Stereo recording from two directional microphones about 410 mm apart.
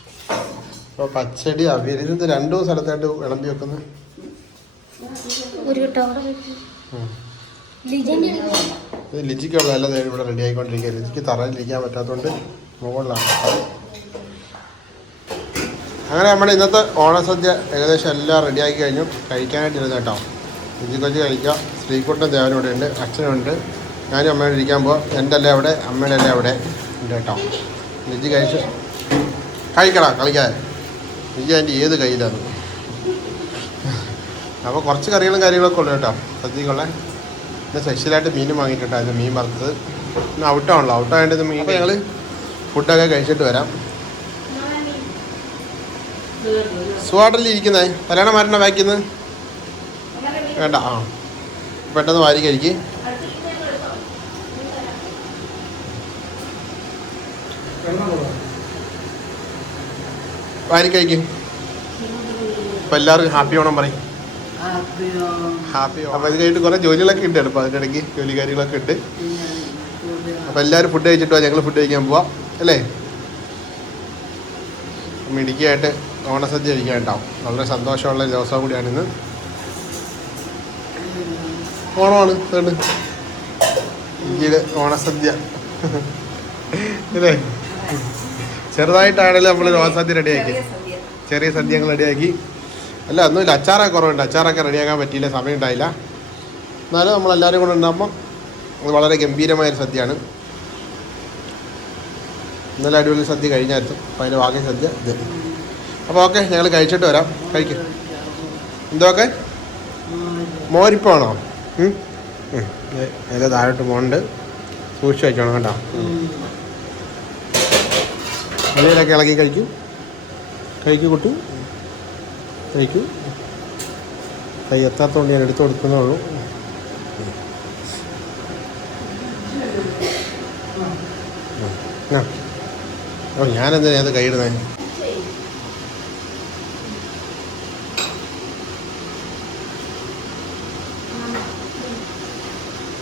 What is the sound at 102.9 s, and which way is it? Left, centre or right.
A man's voice, centre.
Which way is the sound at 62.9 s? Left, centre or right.
Centre.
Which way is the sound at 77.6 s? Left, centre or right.
Centre.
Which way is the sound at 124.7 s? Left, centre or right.
Centre.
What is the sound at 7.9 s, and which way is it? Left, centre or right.
A woman's voice, right.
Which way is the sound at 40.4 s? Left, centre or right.
Centre.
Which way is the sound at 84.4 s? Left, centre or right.
Centre.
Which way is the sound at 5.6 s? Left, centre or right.
Right.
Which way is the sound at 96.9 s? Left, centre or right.
Centre.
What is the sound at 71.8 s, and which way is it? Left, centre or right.
A man's voice, centre.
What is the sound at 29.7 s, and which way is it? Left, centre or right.
A man's voice, centre.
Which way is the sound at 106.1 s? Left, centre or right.
Centre.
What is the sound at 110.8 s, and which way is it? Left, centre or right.
A man's voice, centre.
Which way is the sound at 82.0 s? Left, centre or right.
Centre.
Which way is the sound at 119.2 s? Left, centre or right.
Centre.